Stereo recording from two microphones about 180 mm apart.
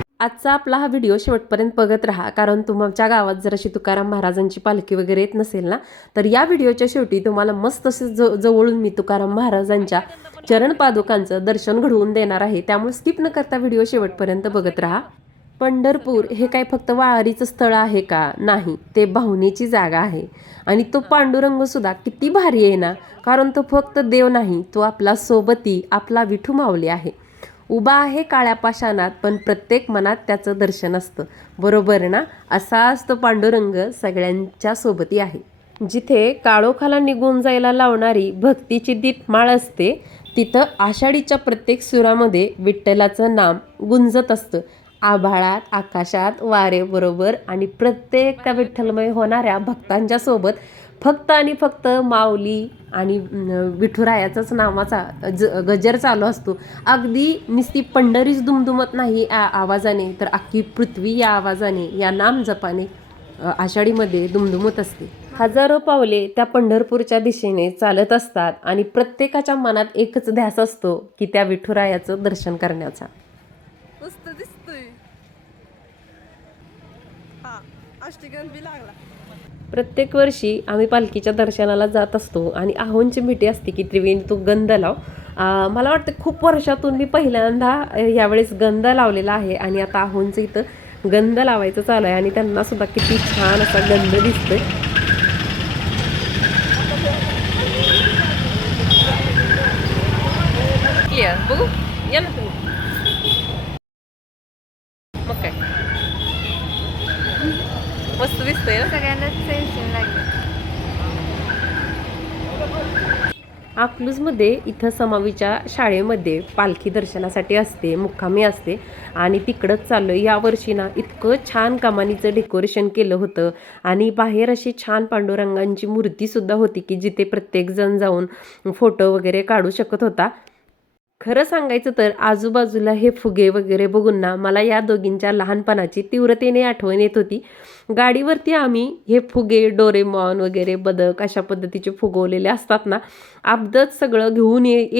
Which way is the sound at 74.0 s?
15° left (ahead or behind).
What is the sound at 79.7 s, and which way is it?
A woman's voice, 10° left (ahead or behind).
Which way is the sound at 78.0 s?
15° left (ahead or behind).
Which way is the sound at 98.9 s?
40° right (ahead or behind).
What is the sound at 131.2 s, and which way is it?
A woman's voice, 10° left (ahead or behind).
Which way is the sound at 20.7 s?
20° left (ahead or behind).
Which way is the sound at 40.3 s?
25° left (ahead or behind).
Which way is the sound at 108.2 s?
5° left (ahead or behind).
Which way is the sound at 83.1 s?
10° left (ahead or behind).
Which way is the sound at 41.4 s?
25° left (ahead or behind).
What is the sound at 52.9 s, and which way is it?
A woman's voice, 25° left (ahead or behind).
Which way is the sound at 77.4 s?
10° left (ahead or behind).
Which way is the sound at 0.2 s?
25° left (ahead or behind).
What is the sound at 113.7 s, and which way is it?
A woman's voice, 10° left (ahead or behind).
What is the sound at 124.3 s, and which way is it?
A woman's voice, 10° left (ahead or behind).